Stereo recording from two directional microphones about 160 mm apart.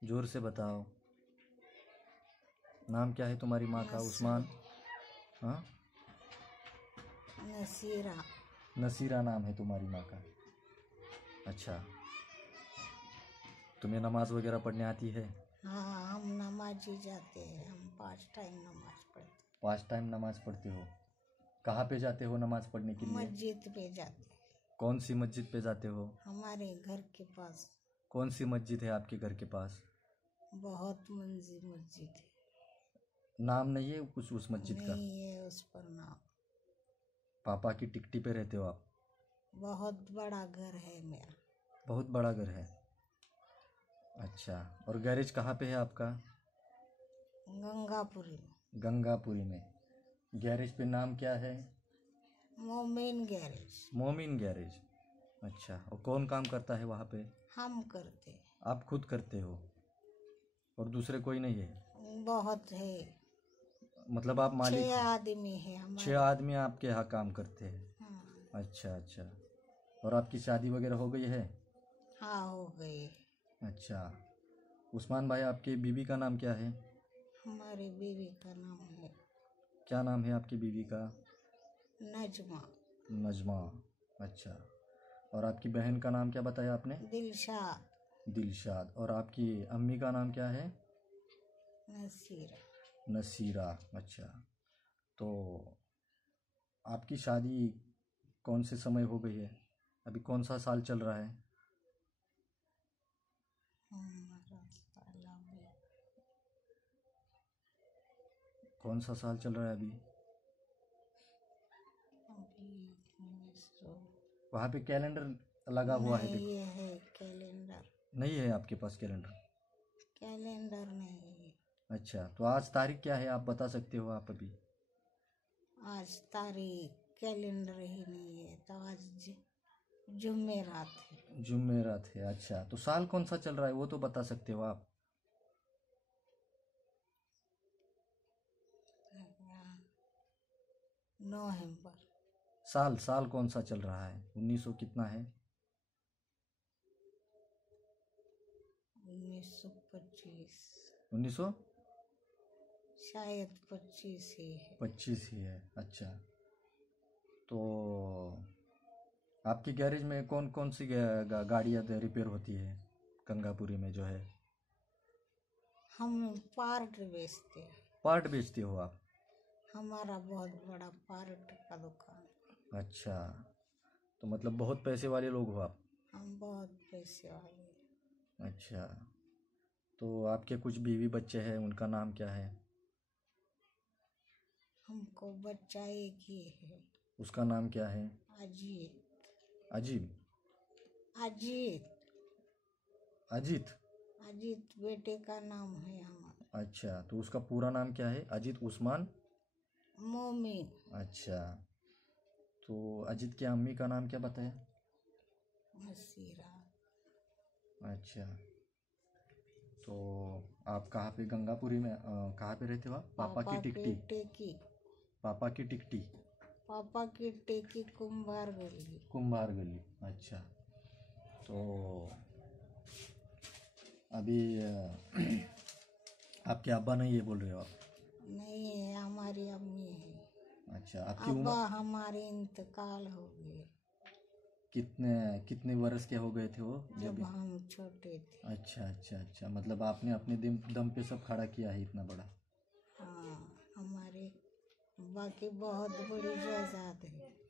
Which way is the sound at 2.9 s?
Centre (ahead or behind).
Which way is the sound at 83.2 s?
5° right (ahead or behind).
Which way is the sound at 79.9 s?
10° right (ahead or behind).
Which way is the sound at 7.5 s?
15° left (ahead or behind).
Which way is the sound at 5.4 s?
Centre (ahead or behind).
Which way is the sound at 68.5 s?
10° right (ahead or behind).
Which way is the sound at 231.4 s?
15° left (ahead or behind).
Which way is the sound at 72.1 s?
15° left (ahead or behind).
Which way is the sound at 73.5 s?
15° right (ahead or behind).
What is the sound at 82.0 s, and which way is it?
Speech, 20° left (ahead or behind).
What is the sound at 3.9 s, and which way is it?
Speech, 15° left (ahead or behind).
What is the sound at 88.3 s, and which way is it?
A man's voice, 15° right (ahead or behind).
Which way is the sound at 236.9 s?
15° left (ahead or behind).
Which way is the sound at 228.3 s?
15° left (ahead or behind).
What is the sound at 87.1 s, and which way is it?
Speech, 15° left (ahead or behind).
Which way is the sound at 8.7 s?
20° right (ahead or behind).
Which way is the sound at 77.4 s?
15° left (ahead or behind).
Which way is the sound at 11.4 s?
10° right (ahead or behind).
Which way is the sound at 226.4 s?
20° right (ahead or behind).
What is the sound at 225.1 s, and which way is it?
Music, 25° right (ahead or behind).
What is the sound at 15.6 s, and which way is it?
Speech, 15° left (ahead or behind).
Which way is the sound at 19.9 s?
20° right (ahead or behind).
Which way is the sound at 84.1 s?
20° right (ahead or behind).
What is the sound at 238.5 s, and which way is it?
Speech, 15° right (ahead or behind).